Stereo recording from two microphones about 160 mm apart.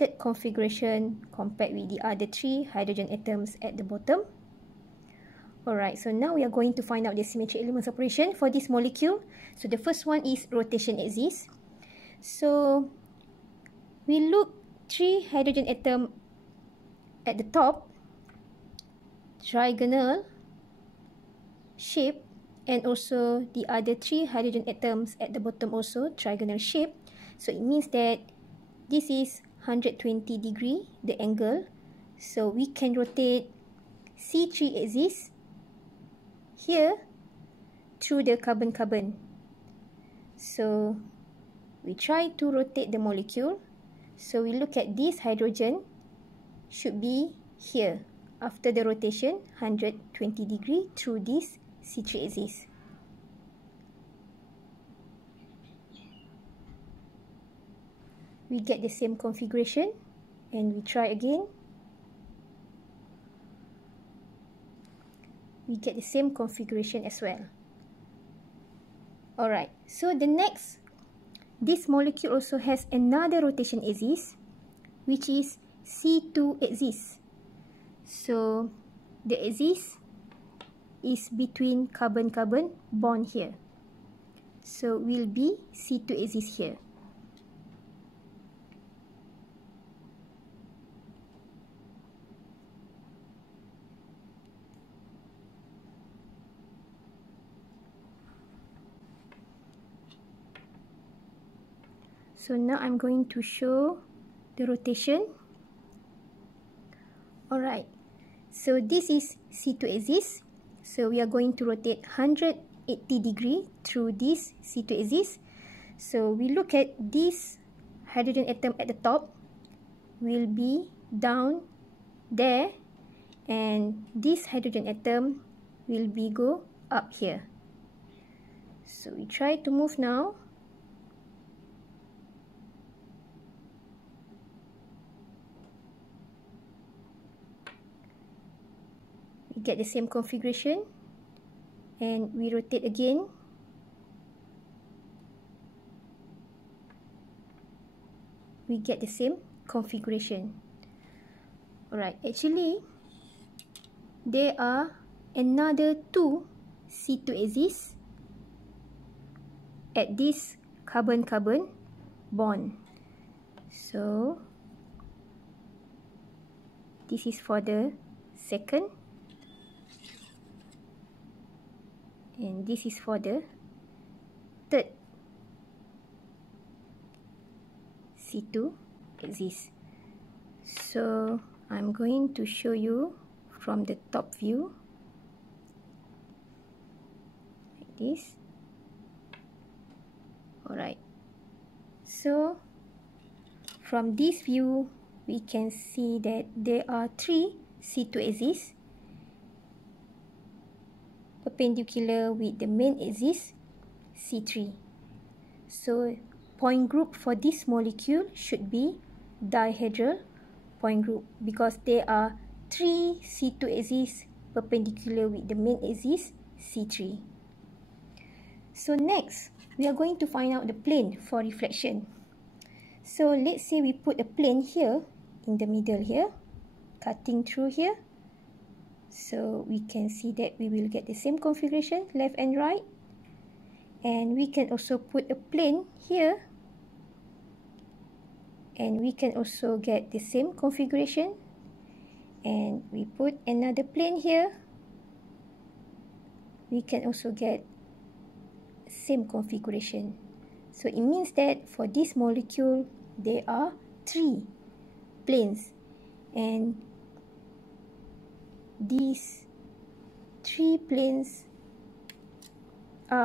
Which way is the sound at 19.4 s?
25° right (ahead or behind).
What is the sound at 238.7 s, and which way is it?
Speech, 10° right (ahead or behind).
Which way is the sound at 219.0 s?
15° right (ahead or behind).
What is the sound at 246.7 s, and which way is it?
A woman's voice, 10° right (ahead or behind).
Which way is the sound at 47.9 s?
15° right (ahead or behind).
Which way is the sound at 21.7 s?
20° right (ahead or behind).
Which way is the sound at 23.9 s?
25° right (ahead or behind).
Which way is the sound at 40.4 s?
15° right (ahead or behind).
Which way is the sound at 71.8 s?
15° right (ahead or behind).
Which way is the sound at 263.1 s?
15° right (ahead or behind).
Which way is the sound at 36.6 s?
15° right (ahead or behind).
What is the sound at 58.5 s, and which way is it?
A woman's voice, 15° right (ahead or behind).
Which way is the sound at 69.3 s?
15° right (ahead or behind).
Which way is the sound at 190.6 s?
10° right (ahead or behind).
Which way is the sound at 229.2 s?
15° right (ahead or behind).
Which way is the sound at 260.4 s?
20° right (ahead or behind).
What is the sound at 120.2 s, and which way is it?
A woman's voice, 15° right (ahead or behind).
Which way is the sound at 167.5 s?
15° right (ahead or behind).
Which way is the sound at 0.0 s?
20° right (ahead or behind).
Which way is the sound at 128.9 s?
15° right (ahead or behind).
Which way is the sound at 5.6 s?
15° right (ahead or behind).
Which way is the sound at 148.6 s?
15° right (ahead or behind).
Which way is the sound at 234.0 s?
15° right (ahead or behind).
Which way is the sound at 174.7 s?
15° right (ahead or behind).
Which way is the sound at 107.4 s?
15° right (ahead or behind).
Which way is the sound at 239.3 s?
10° right (ahead or behind).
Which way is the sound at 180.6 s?
10° right (ahead or behind).